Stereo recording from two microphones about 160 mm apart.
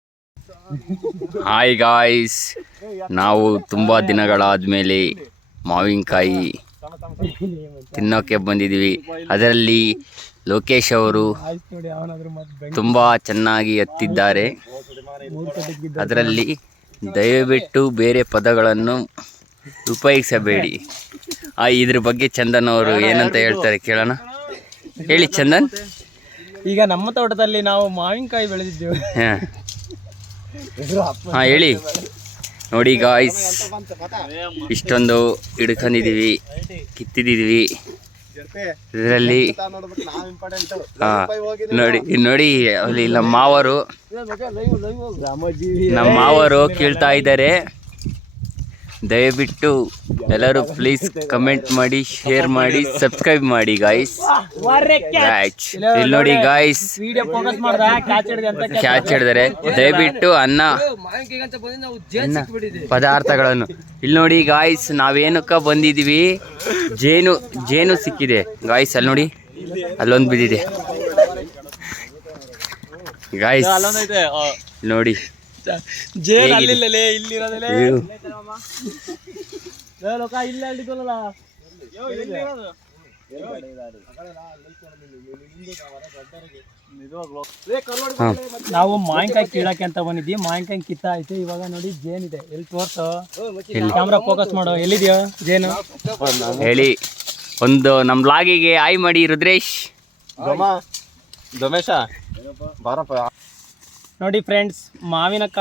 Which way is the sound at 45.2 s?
45° left (ahead or behind).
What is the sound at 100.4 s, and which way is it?
Speech, 10° right (ahead or behind).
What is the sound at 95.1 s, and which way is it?
Speech, 50° right (ahead or behind).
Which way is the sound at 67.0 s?
15° right (ahead or behind).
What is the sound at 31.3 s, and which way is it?
Speech, 5° right (ahead or behind).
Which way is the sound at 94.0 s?
30° right (ahead or behind).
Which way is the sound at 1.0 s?
Centre (ahead or behind).